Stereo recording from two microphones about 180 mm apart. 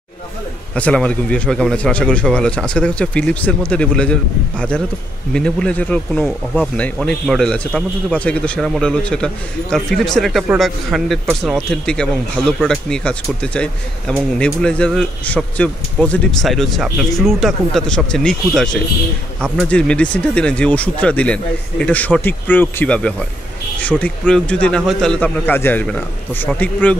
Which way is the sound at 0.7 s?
5° left (ahead or behind).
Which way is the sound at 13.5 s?
5° left (ahead or behind).